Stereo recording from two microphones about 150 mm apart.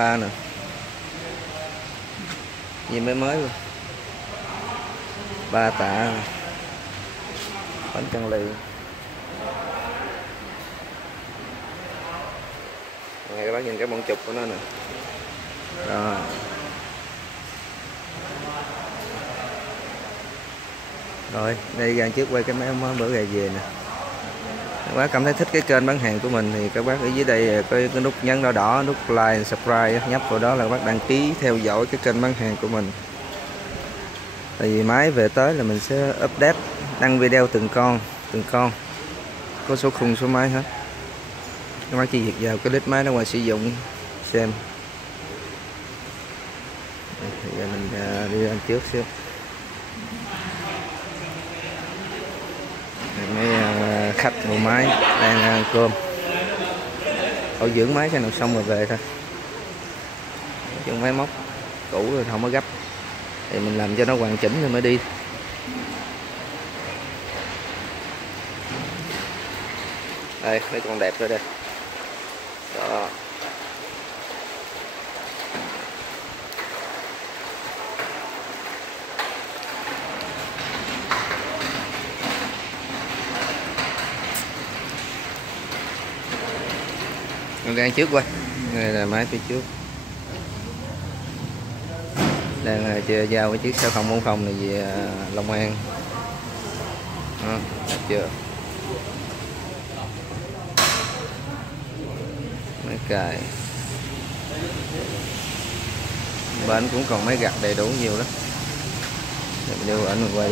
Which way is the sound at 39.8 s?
5° left (ahead or behind).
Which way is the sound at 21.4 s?
15° left (ahead or behind).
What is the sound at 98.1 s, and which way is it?
Speech, centre (ahead or behind).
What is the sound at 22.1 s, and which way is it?
Speech, 20° left (ahead or behind).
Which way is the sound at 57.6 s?
15° left (ahead or behind).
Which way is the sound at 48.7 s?
15° left (ahead or behind).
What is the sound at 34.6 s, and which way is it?
Speech, 15° left (ahead or behind).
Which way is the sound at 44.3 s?
15° left (ahead or behind).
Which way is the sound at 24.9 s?
5° left (ahead or behind).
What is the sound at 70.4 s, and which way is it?
Speech, 5° right (ahead or behind).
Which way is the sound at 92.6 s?
10° left (ahead or behind).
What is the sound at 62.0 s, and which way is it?
Speech, centre (ahead or behind).